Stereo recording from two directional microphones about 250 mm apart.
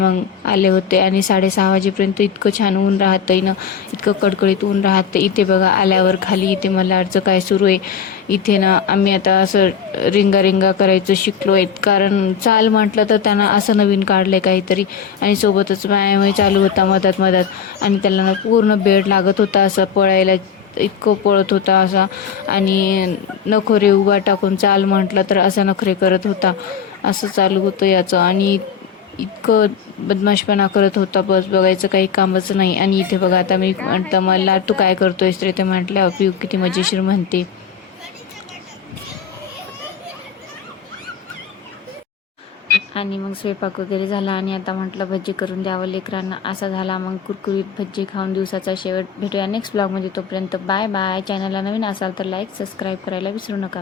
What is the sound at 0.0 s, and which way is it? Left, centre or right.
Speech, left.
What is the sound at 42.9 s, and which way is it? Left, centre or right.
A woman's voice, left.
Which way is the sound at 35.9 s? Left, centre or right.
Left.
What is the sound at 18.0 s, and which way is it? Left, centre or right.
Speech, left.